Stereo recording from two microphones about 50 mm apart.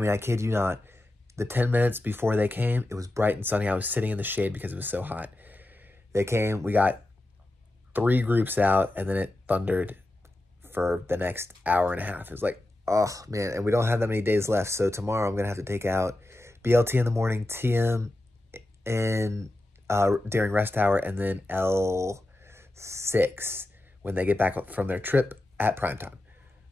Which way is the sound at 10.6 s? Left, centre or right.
Right.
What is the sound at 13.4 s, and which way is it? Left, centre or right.
Speech, right.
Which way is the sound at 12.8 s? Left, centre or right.
Right.